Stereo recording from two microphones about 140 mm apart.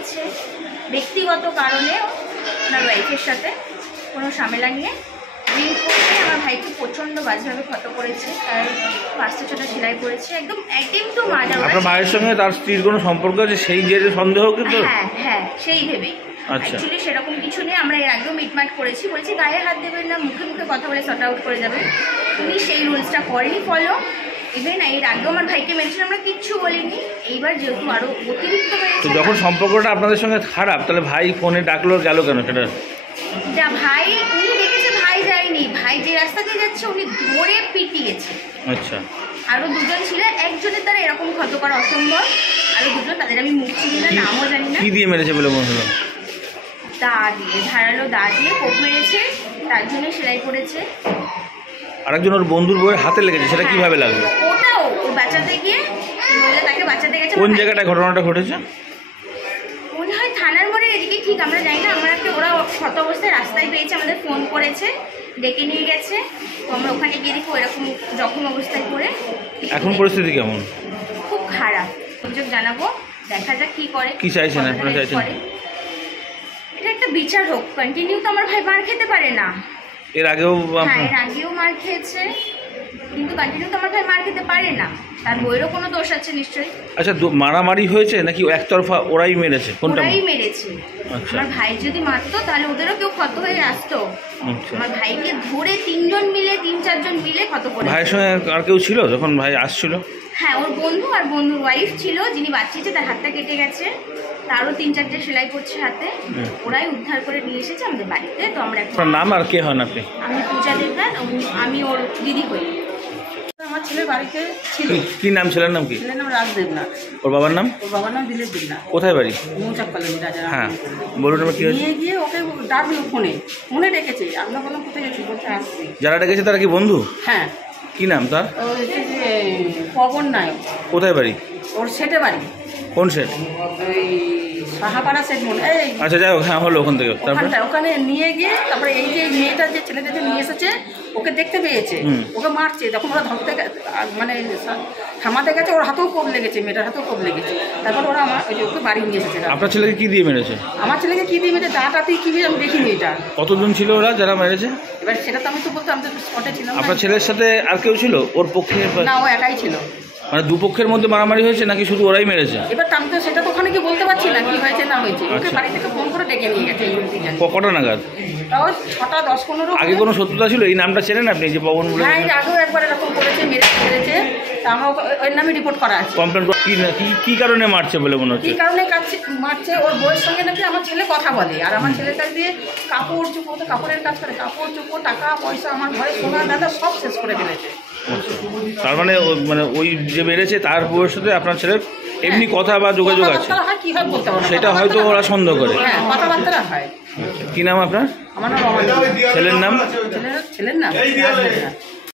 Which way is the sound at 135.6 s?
20° right (ahead or behind).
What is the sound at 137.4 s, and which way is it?
A woman's voice, centre (ahead or behind).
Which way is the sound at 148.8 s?
5° right (ahead or behind).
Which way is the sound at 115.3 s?
5° right (ahead or behind).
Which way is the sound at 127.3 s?
5° right (ahead or behind).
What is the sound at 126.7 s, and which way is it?
Speech, 20° right (ahead or behind).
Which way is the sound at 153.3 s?
30° right (ahead or behind).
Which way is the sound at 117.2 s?
Centre (ahead or behind).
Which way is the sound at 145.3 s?
5° right (ahead or behind).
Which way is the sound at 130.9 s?
20° right (ahead or behind).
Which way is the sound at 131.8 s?
10° right (ahead or behind).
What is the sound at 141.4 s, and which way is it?
A woman's voice, 15° right (ahead or behind).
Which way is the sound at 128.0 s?
20° right (ahead or behind).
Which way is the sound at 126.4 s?
5° right (ahead or behind).